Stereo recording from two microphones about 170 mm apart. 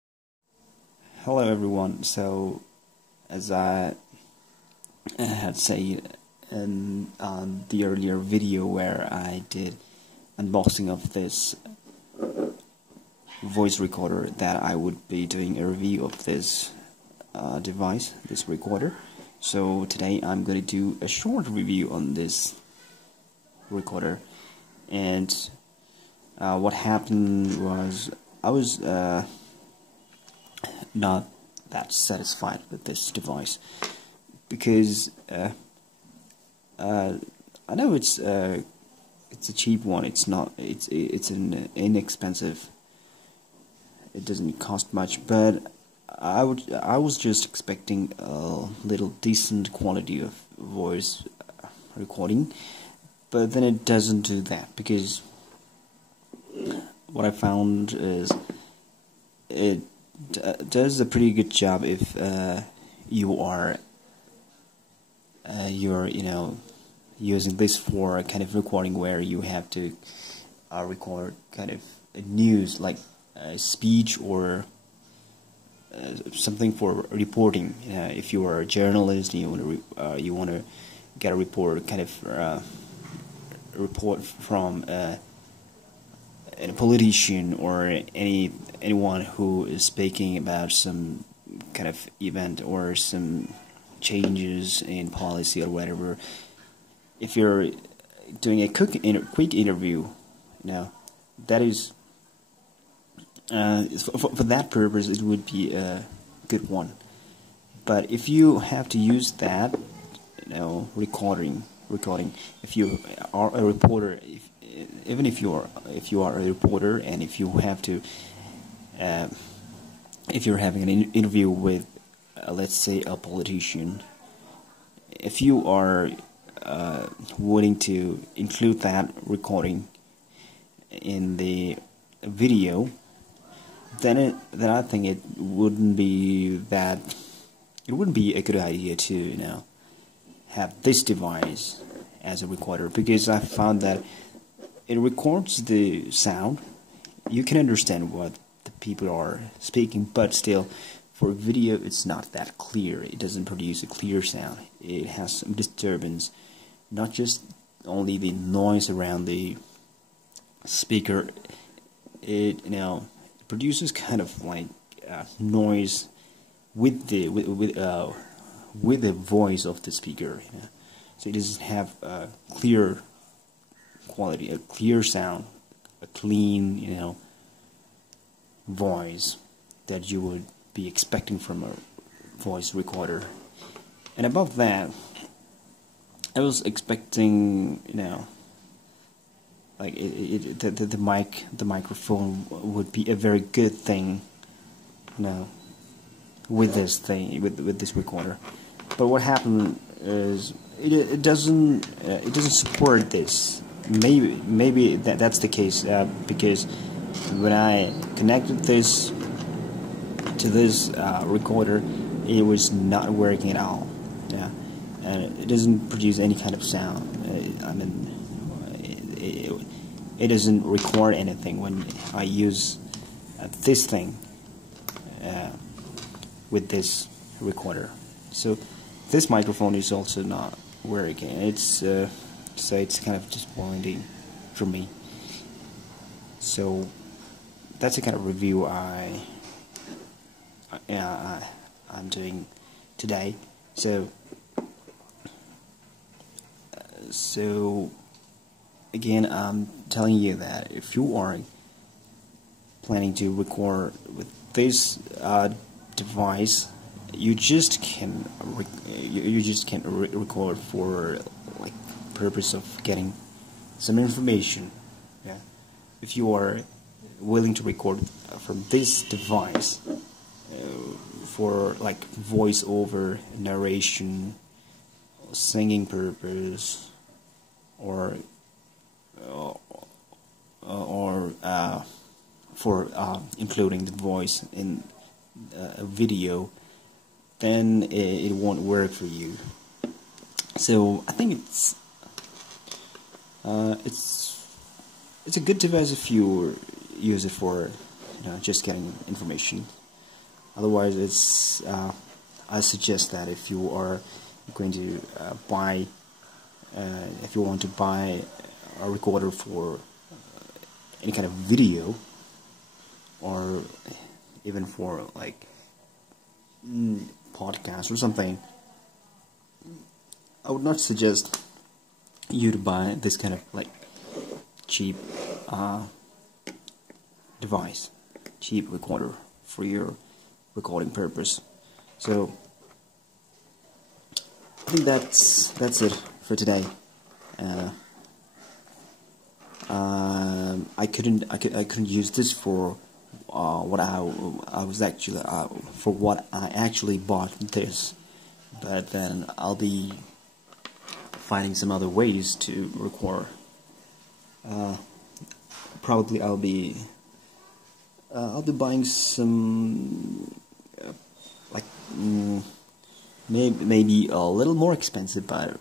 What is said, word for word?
Hello everyone. So as I had said in uh, the earlier video where I did unboxing of this voice recorder, that I would be doing a review of this uh, device, this recorder. So today I'm going to do a short review on this recorder. And uh, what happened was I was uh, not that satisfied with this device because uh, uh, I know it's uh, it's a cheap one. It's not. It's it's an inexpensive. It doesn't cost much, but I would I was just expecting a little decent quality of voice recording, but then it doesn't do that, because what I found is it does a pretty good job if uh, you are uh, you're you know using this for a kind of recording where you have to uh, record kind of news, like uh, speech or uh, something for reporting. Uh, if you are a journalist and you want to re uh, you want to get a report, kind of uh, report from uh, a politician or any anyone who is speaking about some kind of event or some changes in policy or whatever. If you're doing a quick inter quick interview, you know, that is uh, for, for that purpose it would be a good one. But if you have to use that, you know, recording recording, if you are a reporter, if, even if you are if you are a reporter, and if you have to uh, if you're having an in interview with uh, let's say a politician, if you are uh, willing to include that recording in the video, then it then I think it wouldn't be that it wouldn't be a good idea to you know have this device as a recorder, because I found that it records the sound. You can understand what the people are speaking, but still, for video, it's not that clear. It doesn't produce a clear sound. It has some disturbance, not just only the noise around the speaker. It you know it produces kind of like uh, noise with the with with uh, with the voice of the speaker. You know? So it doesn't have a clear quality, a clear sound, a clean, you know, voice that you would be expecting from a voice recorder. And above that, I was expecting, you know, like it, it, the, the the mic, the microphone would be a very good thing, you know, with this thing, with with this recorder. But what happened is it it doesn't uh, it doesn't support this. Maybe maybe that that's the case uh, because when I connected this to this uh, recorder, it was not working at all. Yeah, and it doesn't produce any kind of sound. I mean, it, it, it doesn't record anything when I use uh, this thing uh, with this recorder. So this microphone is also not working. It's uh, so it's kind of disappointing for me. So that's the kind of review I. Yeah, I, I'm doing today. So, uh, so again, I'm telling you that if you are planning to record with this uh, device, you just can rec you just can re record for like purpose of getting some information. Yeah, if you are willing to record from this device. Uh, for like voice-over narration, singing purpose, or uh, or uh, for uh, including the voice in uh, a video, then it, it won't work for you. So I think it's uh, it's it's a good device if you use it for, you know, just getting information. Otherwise, it's uh, I suggest that if you are going to uh, buy, uh, if you want to buy a recorder for any kind of video, or even for like mm, podcast or something, I would not suggest you to buy this kind of like cheap uh, device, cheap recorder for your recording purpose. So I think that's that's it for today. Uh, uh, I couldn't I could I couldn't use this for uh, what I I was actually uh, for what I actually bought this, but then I'll be finding some other ways to record. Uh, probably I'll be uh, I'll be buying some. Like mm, maybe maybe a little more expensive, but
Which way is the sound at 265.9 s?
35° left (ahead or behind).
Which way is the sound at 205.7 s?
30° left (ahead or behind).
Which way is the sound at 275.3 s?
35° left (ahead or behind).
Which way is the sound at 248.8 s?
40° left (ahead or behind).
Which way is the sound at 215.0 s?
30° left (ahead or behind).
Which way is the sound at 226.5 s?
35° left (ahead or behind).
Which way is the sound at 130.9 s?
35° left (ahead or behind).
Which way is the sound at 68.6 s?
30° left (ahead or behind).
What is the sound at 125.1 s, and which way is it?
Speech, 40° left (ahead or behind).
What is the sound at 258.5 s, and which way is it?
Speech, 25° left (ahead or behind).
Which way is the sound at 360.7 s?
30° left (ahead or behind).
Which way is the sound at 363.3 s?
35° left (ahead or behind).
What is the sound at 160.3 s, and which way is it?
Speech, 40° left (ahead or behind).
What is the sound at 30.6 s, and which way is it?
Speech, 40° left (ahead or behind).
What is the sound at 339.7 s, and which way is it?
Speech, 30° left (ahead or behind).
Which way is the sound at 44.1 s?
30° left (ahead or behind).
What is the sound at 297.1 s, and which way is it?
Speech, 35° left (ahead or behind).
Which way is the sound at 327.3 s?
35° left (ahead or behind).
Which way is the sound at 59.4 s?
35° left (ahead or behind).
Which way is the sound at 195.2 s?
35° left (ahead or behind).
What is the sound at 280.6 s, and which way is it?
Speech, 30° left (ahead or behind).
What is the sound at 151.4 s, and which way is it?
Speech, 25° left (ahead or behind).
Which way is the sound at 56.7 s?
35° left (ahead or behind).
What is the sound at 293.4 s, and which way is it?
Speech, 35° left (ahead or behind).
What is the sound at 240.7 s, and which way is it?
Speech, 35° left (ahead or behind).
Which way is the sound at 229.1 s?
40° left (ahead or behind).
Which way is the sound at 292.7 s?
35° left (ahead or behind).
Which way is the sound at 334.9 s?
30° left (ahead or behind).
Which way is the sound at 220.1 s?
35° left (ahead or behind).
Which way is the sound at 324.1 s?
10° left (ahead or behind).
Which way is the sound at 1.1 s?
35° left (ahead or behind).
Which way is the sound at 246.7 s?
35° left (ahead or behind).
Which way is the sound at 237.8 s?
35° left (ahead or behind).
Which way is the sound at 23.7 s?
35° left (ahead or behind).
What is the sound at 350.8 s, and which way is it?
Speech, 15° left (ahead or behind).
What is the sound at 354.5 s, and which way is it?
Speech, 35° left (ahead or behind).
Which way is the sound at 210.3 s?
35° left (ahead or behind).